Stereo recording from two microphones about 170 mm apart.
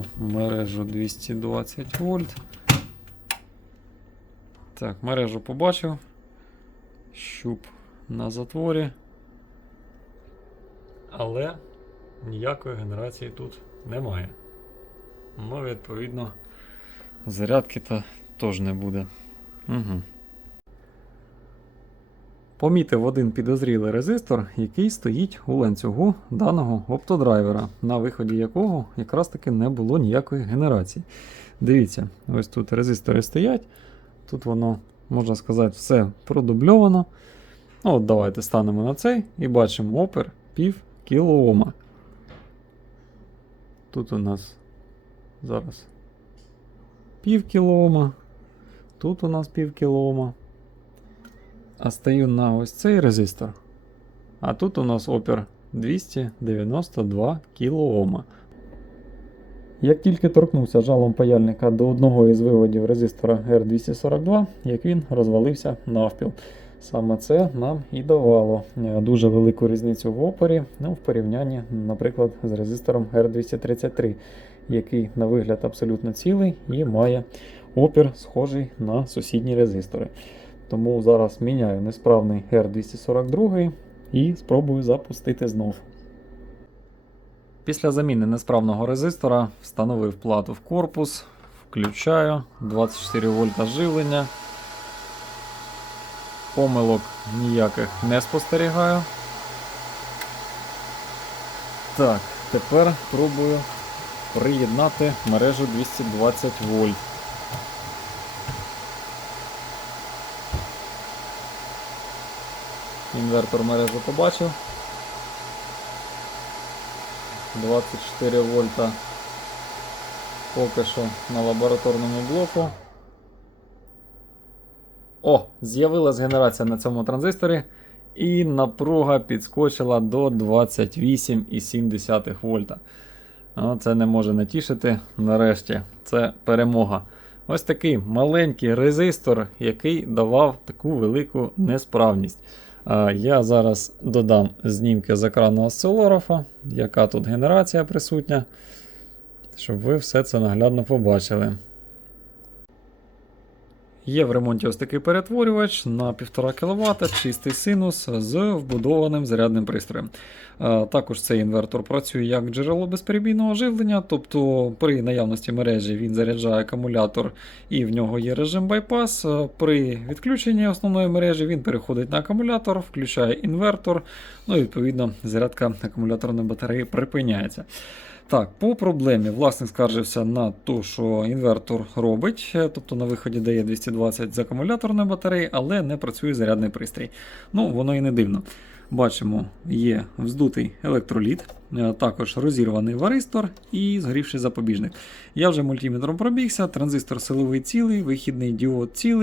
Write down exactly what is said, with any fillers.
мережу двісті двадцять вольт. Так, мережу побачив. Щуп на затворі. Але ніякої генерації тут немає. Ну, відповідно, зарядки та теж не буде. Угу. Помітив один підозрілий резистор, який стоїть у ланцюгу даного оптодрайвера, на виході якого якраз таки не було ніякої генерації. Дивіться, ось тут резистори стоять, тут воно, можна сказати, все продубльовано. Ну, от давайте станемо на цей і бачимо опір пів кілоома. Тут у нас зараз пів кілоома, тут у нас пів кілоома. А стаю на ось цей резистор. А тут у нас опір двісті дев'яносто два кілоома. Як тільки торкнувся жалом паяльника до одного із виводів резистора ар двісті сорок два, як він розвалився навпіл. Саме це нам і давало дуже велику різницю в опорі, ну, в порівнянні, наприклад, з резистором ар двісті тридцять три, який на вигляд абсолютно цілий і має опір схожий на сусідні резистори. Тому зараз міняю несправний ар двісті сорок два і спробую запустити знов. Після заміни несправного резистора встановив плату в корпус, включаю двадцять чотири вольта живлення. Помилок ніяких не спостерігаю. Так, тепер пробую приєднати мережу двісті двадцять вольт. Інвертор мережу побачив. двадцять чотири вольта поки що на лабораторному блоку. О, з'явилась генерація на цьому транзисторі і напруга підскочила до двадцять вісім цілих сім десятих вольта. О, це не може не тішити. Нарешті це перемога. Ось такий маленький резистор, який давав таку велику несправність. Я зараз додам знімки з екрану осцилографа, яка тут генерація присутня, щоб ви все це наглядно побачили. Є в ремонті ось такий перетворювач на півтора кіловата, чистий синус з вбудованим зарядним пристроєм. Також цей інвертор працює як джерело безперебійного живлення, тобто при наявності мережі він заряджає акумулятор і в нього є режим байпас. При відключенні основної мережі він переходить на акумулятор, включає інвертор, ну і відповідно зарядка акумуляторної батареї припиняється. Так, по проблемі власник скаржився на те, що інвертор робить, тобто на виході дає двісті двадцять з акумуляторної батареї, але не працює зарядний пристрій. Ну, воно і не дивно. Бачимо, є вздутий електроліт, також розірваний варистор і згорівший запобіжник. Я вже мультиметром пробігся, транзистор силовий цілий, вихідний діод цілий.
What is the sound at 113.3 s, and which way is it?
Speech, 30° left (ahead or behind).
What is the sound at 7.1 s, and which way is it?
Speech, 15° left (ahead or behind).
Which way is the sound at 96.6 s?
10° right (ahead or behind).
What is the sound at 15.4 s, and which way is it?
Speech, 15° left (ahead or behind).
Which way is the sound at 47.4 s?
60° right (ahead or behind).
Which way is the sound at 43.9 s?
10° right (ahead or behind).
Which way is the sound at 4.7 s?
15° left (ahead or behind).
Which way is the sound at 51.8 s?
80° right.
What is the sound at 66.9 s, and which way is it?
Speech, 5° left (ahead or behind).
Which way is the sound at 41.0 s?
55° right (ahead or behind).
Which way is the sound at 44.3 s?
10° right (ahead or behind).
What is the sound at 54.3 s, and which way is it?
Speech, 5° right (ahead or behind).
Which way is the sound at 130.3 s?
20° right (ahead or behind).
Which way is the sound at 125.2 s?
25° left (ahead or behind).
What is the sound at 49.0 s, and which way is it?
Speech, 20° right (ahead or behind).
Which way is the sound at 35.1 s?
50° right (ahead or behind).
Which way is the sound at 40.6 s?
35° right (ahead or behind).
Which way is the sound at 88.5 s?
Centre (ahead or behind).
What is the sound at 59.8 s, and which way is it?
Speech, 5° left (ahead or behind).